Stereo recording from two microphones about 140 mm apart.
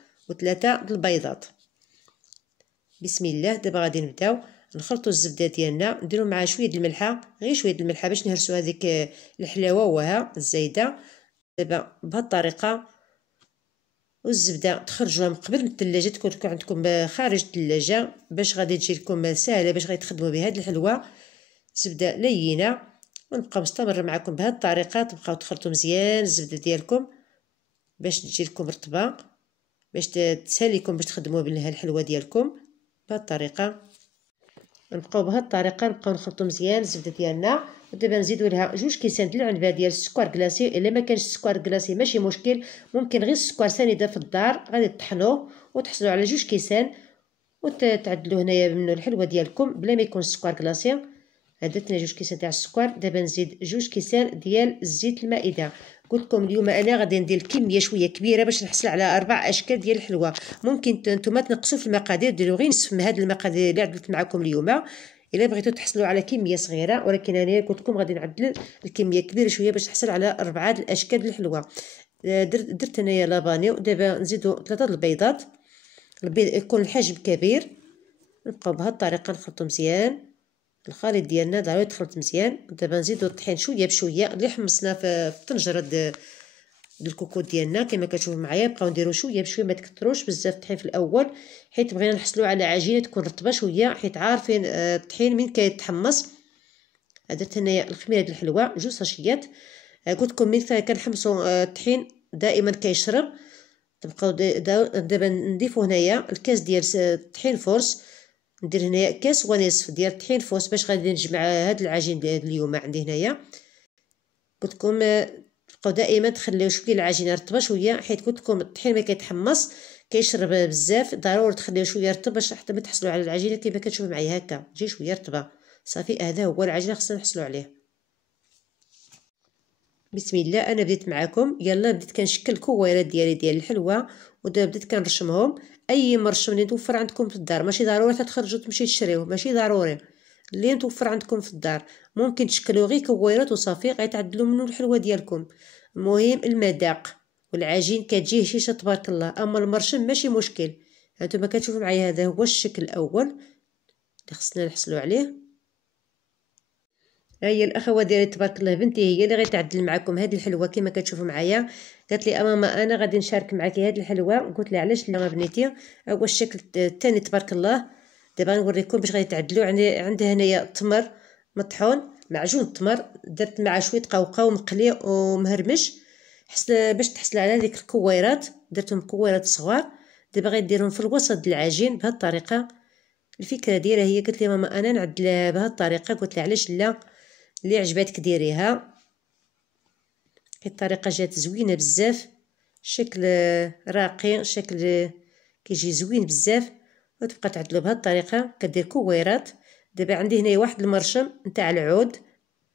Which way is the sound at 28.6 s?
20° left (ahead or behind).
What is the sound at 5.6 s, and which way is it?
Speech, 35° left (ahead or behind).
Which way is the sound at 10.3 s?
10° left (ahead or behind).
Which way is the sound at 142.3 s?
10° left (ahead or behind).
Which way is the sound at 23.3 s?
35° left (ahead or behind).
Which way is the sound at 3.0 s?
10° left (ahead or behind).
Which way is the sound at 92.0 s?
25° left (ahead or behind).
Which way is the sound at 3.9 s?
35° left (ahead or behind).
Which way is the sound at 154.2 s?
10° left (ahead or behind).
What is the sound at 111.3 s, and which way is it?
Speech, 10° left (ahead or behind).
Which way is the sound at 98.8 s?
25° left (ahead or behind).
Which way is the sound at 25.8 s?
35° left (ahead or behind).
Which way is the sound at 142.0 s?
30° left (ahead or behind).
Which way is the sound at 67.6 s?
10° left (ahead or behind).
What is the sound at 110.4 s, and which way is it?
Speech, 30° left (ahead or behind).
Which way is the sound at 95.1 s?
25° left (ahead or behind).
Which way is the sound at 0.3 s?
40° left (ahead or behind).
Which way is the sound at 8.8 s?
35° left (ahead or behind).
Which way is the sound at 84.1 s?
5° left (ahead or behind).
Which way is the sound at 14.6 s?
35° left (ahead or behind).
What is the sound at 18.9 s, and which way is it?
Speech, 35° left (ahead or behind).